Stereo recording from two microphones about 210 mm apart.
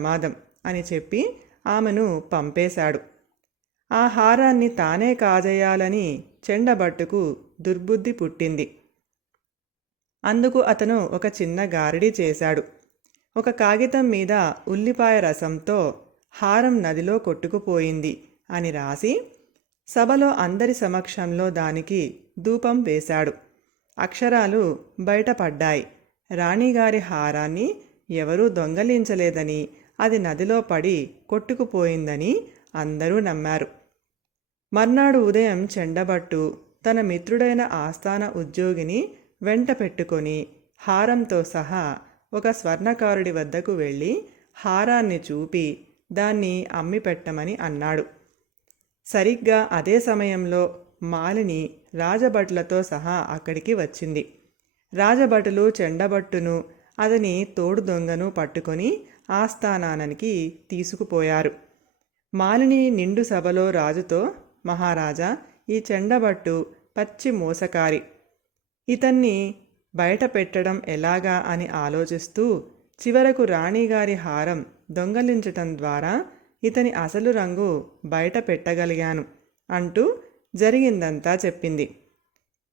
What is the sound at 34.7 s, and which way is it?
Speech, 50° right (ahead or behind).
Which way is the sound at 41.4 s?
45° right (ahead or behind).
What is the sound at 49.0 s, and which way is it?
Speech, 50° right (ahead or behind).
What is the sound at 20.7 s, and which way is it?
Speech, 45° right (ahead or behind).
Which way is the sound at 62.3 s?
45° right (ahead or behind).